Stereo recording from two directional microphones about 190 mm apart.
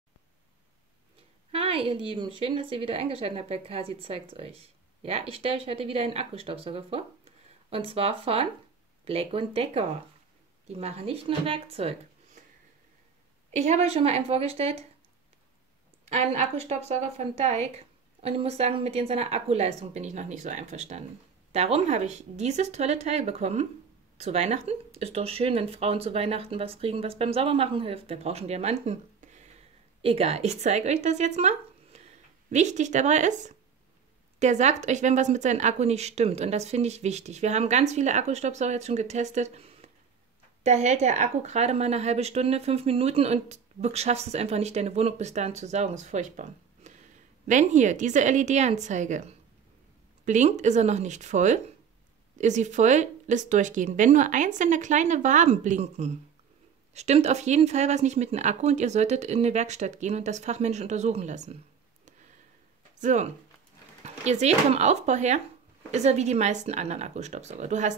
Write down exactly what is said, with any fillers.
Hi ihr Lieben, schön, dass ihr wieder eingeschaltet habt bei Kasi zeigt's euch. Ja, ich stelle euch heute wieder einen Akkustaubsauger vor. Und zwar von Black und Decker. Die machen nicht nur Werkzeug. Ich habe euch schon mal einen vorgestellt, einen Akkustaubsauger von Daikin. Und ich muss sagen, mit seiner Akkuleistung bin ich noch nicht so einverstanden. Darum habe ich dieses tolle Teil bekommen zu Weihnachten. Ist doch schön, wenn Frauen zu Weihnachten was kriegen, was beim Saubermachen hilft. Wer braucht schon Diamanten? Egal, ich zeige euch das jetzt mal. Wichtig dabei ist, der sagt euch, wenn was mit seinem Akku nicht stimmt. Und das finde ich wichtig. Wir haben ganz viele Akkustaubsauger jetzt schon getestet. Da hält der Akku gerade mal eine halbe Stunde, fünf Minuten und du schaffst es einfach nicht, deine Wohnung bis dahin zu saugen. Das ist furchtbar. Wenn hier diese L E D-Anzeige blinkt, ist er noch nicht voll. Ist sie voll, lässt durchgehen. Wenn nur einzelne kleine Waben blinken, stimmt auf jeden Fall was nicht mit dem Akku und ihr solltet in eine Werkstatt gehen und das fachmännisch untersuchen lassen. So, ihr seht vom Aufbau her, ist er wie die meisten anderen Akkustaubsauger. Du hast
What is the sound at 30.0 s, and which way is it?
Speech, 30° right (ahead or behind).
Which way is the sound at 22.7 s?
35° right (ahead or behind).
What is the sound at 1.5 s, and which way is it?
A woman's voice, 30° right (ahead or behind).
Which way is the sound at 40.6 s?
35° right (ahead or behind).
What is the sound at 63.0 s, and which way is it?
Speech, 40° right (ahead or behind).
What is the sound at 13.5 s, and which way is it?
A woman's voice, 35° right (ahead or behind).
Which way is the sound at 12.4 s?
45° right (ahead or behind).